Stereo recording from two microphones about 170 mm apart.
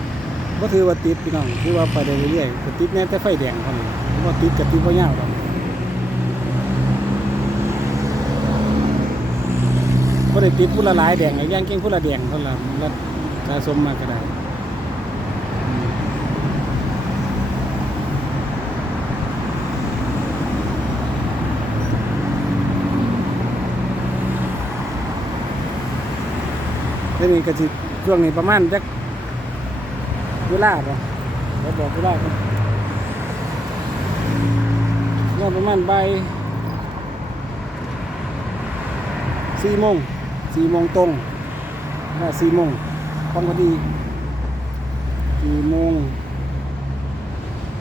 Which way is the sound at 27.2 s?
15° right (ahead or behind).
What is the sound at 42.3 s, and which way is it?
Speech, 20° right (ahead or behind).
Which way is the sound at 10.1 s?
25° right (ahead or behind).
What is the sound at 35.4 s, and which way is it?
Speech, 30° right (ahead or behind).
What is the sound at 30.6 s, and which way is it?
Speech, 15° right (ahead or behind).